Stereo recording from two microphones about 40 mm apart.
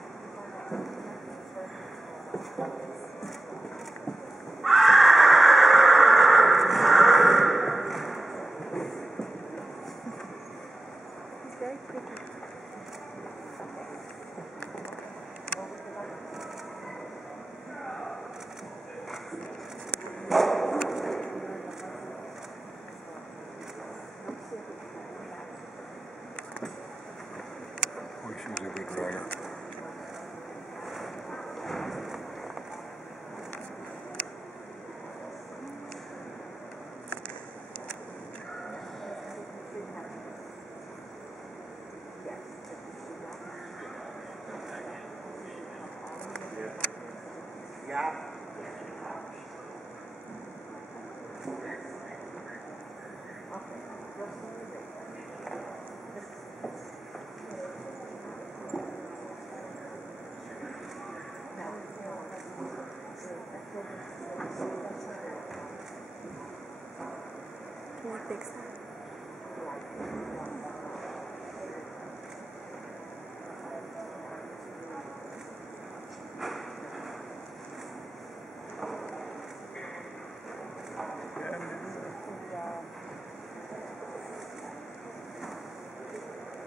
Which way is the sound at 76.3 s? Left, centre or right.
Centre.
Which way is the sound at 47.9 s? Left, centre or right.
Centre.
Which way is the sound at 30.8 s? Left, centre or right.
Centre.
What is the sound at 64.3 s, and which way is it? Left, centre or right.
Train, centre.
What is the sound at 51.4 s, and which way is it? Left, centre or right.
Vehicle, centre.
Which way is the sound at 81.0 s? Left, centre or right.
Centre.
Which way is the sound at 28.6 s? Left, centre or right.
Centre.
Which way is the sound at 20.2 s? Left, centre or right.
Centre.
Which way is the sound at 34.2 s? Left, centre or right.
Left.